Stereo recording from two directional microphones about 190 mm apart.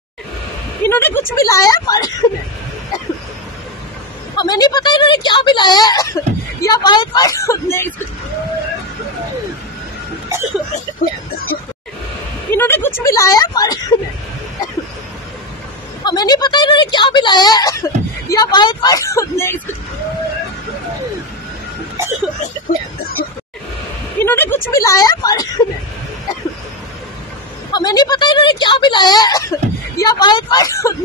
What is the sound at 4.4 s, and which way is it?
A woman's voice, 20° left (ahead or behind).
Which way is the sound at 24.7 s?
15° left (ahead or behind).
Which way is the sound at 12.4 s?
10° left (ahead or behind).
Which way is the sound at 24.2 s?
10° left (ahead or behind).